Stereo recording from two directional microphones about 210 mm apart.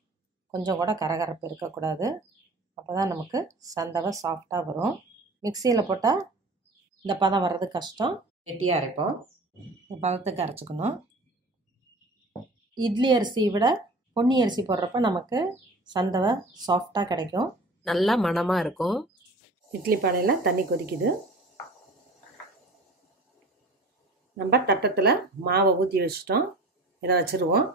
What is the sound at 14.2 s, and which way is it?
A woman's voice, 20° right (ahead or behind).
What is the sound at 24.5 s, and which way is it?
Speech, 50° right (ahead or behind).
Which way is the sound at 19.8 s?
45° right (ahead or behind).